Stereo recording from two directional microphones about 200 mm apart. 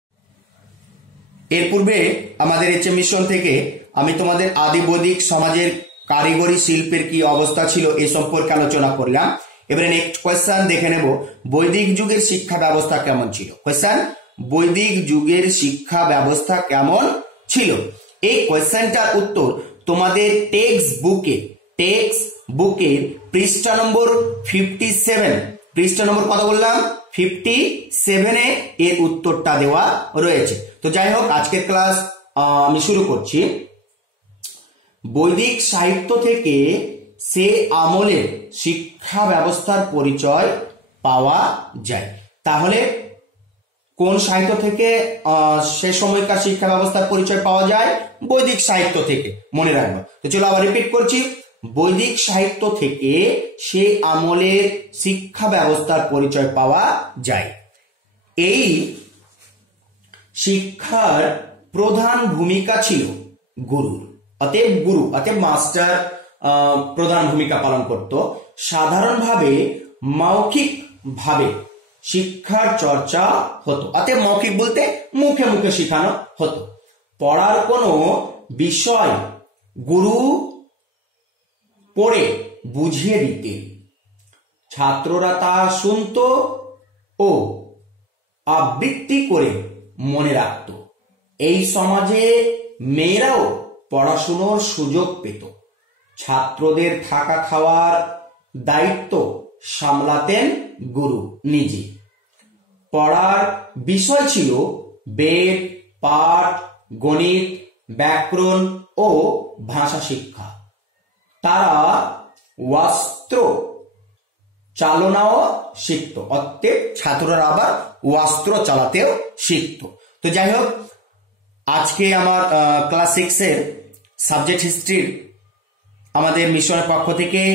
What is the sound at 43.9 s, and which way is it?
Speech, 35° right (ahead or behind).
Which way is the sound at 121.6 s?
40° right (ahead or behind).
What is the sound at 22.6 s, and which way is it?
Speech, 40° right (ahead or behind).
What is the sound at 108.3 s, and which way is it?
Speech, 40° right (ahead or behind).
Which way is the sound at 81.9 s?
35° right (ahead or behind).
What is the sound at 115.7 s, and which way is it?
Speech, 40° right (ahead or behind).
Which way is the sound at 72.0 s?
40° right (ahead or behind).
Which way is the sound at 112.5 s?
40° right (ahead or behind).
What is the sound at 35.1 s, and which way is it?
Speech, 30° right (ahead or behind).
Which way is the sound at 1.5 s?
45° right (ahead or behind).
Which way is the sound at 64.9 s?
40° right (ahead or behind).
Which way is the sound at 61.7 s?
40° right (ahead or behind).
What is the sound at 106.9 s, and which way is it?
Speech, 35° right (ahead or behind).